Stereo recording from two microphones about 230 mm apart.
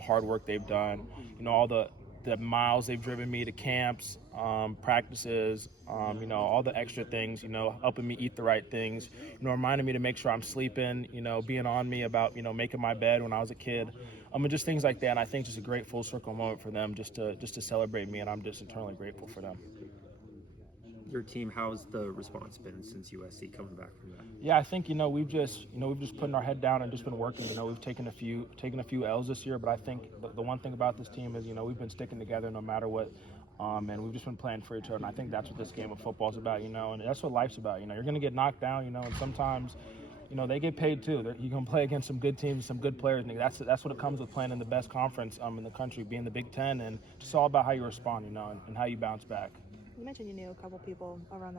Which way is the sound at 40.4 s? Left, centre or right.
Centre.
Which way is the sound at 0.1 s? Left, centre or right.
Centre.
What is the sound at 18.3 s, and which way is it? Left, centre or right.
A man's voice, centre.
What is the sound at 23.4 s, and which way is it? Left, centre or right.
A man's voice, centre.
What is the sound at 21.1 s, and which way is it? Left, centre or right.
A man's voice, centre.